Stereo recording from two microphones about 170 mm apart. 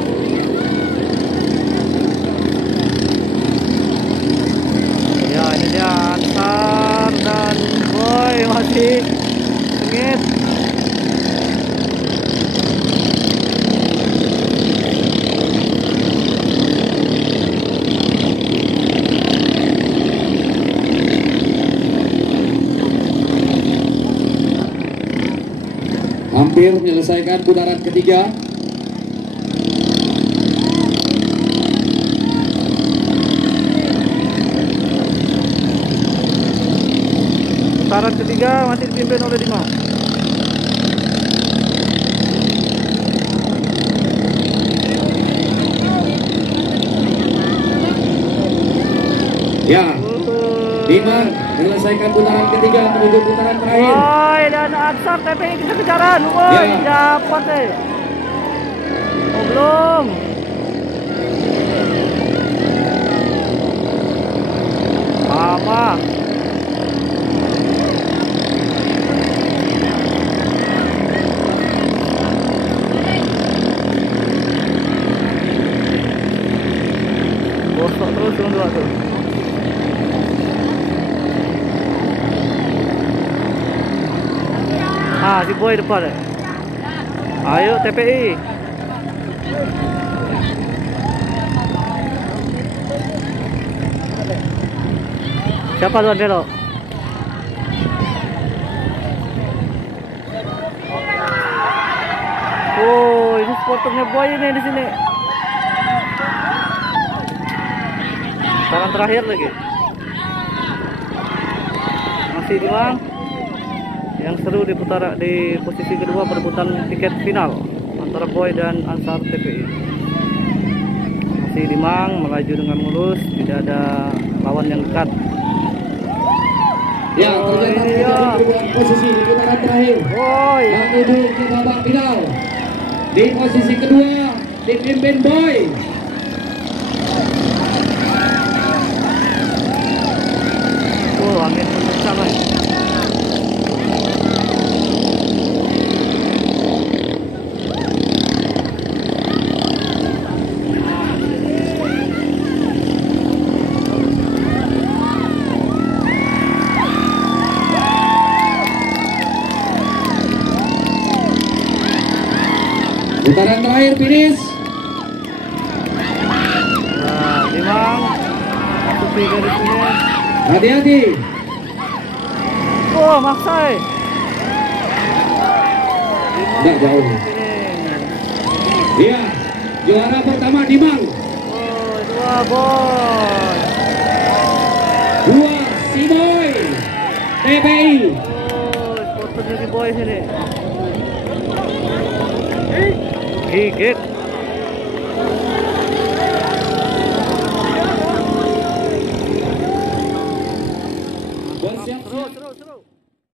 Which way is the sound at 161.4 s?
5° right (ahead or behind).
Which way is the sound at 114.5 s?
10° right (ahead or behind).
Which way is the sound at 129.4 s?
55° right (ahead or behind).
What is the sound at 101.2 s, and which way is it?
Run, 15° right (ahead or behind).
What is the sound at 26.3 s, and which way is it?
Speech, 55° right (ahead or behind).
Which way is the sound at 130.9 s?
50° right (ahead or behind).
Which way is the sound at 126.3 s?
55° left (ahead or behind).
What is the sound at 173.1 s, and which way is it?
Speech, 10° right (ahead or behind).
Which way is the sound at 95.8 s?
10° right (ahead or behind).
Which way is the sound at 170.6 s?
65° right (ahead or behind).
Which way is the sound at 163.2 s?
55° right (ahead or behind).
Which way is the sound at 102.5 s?
5° right (ahead or behind).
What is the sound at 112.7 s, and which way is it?
Speech, 10° right (ahead or behind).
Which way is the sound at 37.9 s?
10° right (ahead or behind).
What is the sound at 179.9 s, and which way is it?
Speech, 80° right.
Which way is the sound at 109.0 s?
10° right (ahead or behind).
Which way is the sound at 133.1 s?
90° right.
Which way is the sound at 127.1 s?
60° right (ahead or behind).